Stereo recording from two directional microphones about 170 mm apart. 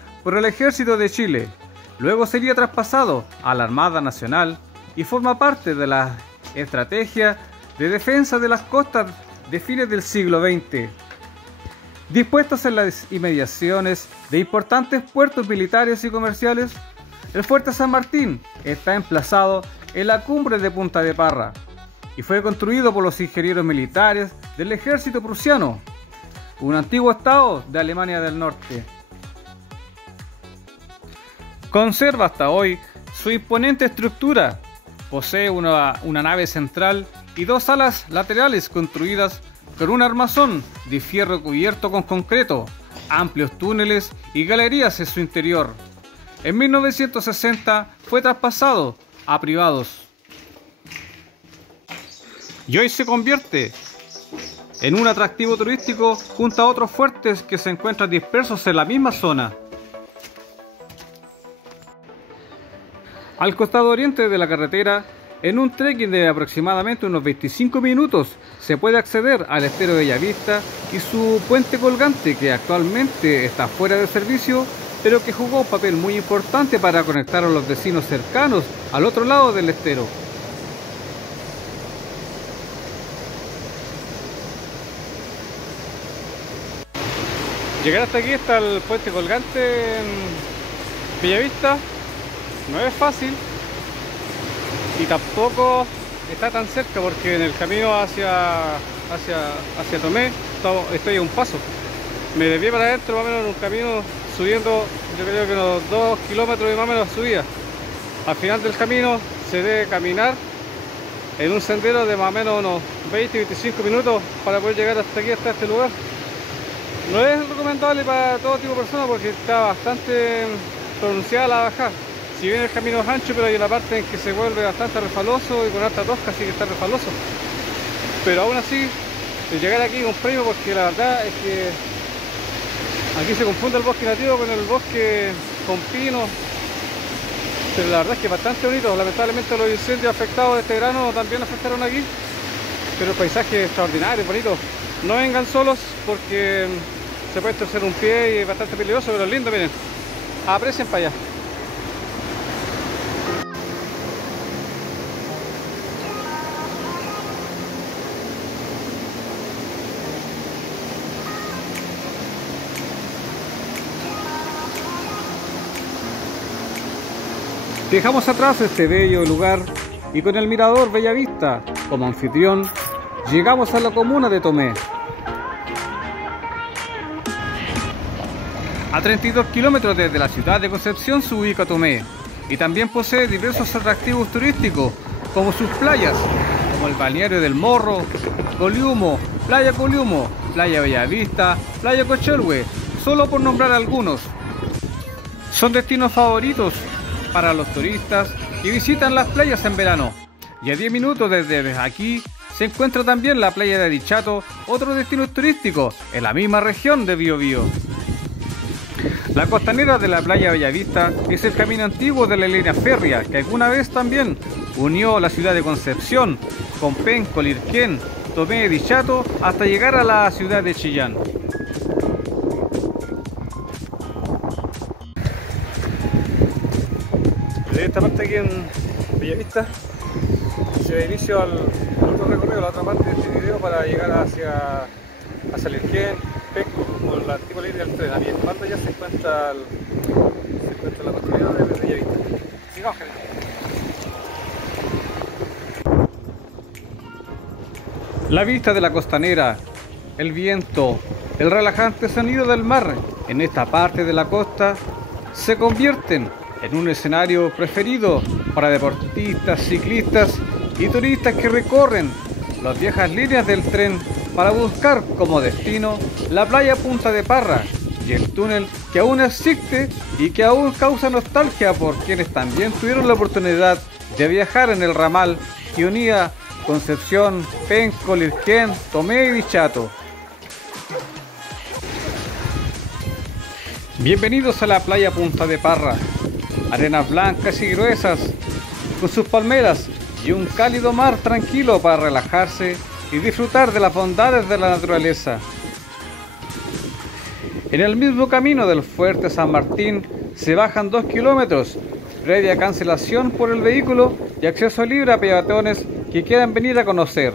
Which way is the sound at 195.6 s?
15° left (ahead or behind).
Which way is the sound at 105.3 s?
5° left (ahead or behind).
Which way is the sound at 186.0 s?
35° left (ahead or behind).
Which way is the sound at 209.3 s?
20° left (ahead or behind).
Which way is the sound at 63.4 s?
15° left (ahead or behind).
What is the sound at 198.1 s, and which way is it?
Speech, 15° left (ahead or behind).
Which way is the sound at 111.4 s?
5° left (ahead or behind).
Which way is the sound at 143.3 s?
15° left (ahead or behind).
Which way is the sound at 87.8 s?
5° left (ahead or behind).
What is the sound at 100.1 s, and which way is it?
Speech, 5° left (ahead or behind).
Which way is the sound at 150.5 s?
20° right (ahead or behind).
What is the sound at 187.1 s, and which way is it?
Speech, 10° left (ahead or behind).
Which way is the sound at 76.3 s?
10° left (ahead or behind).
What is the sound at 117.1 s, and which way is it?
Speech, 10° left (ahead or behind).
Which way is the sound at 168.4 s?
15° right (ahead or behind).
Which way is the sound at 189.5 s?
20° left (ahead or behind).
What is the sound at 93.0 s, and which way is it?
Speech, 5° left (ahead or behind).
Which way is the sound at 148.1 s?
10° left (ahead or behind).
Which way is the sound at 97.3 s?
Centre (ahead or behind).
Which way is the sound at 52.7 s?
25° left (ahead or behind).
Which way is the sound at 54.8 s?
20° left (ahead or behind).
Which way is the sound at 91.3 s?
5° left (ahead or behind).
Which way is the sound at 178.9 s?
15° left (ahead or behind).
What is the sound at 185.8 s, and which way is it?
Speech, 20° left (ahead or behind).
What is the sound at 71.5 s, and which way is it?
Speech, 10° left (ahead or behind).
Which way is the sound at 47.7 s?
20° left (ahead or behind).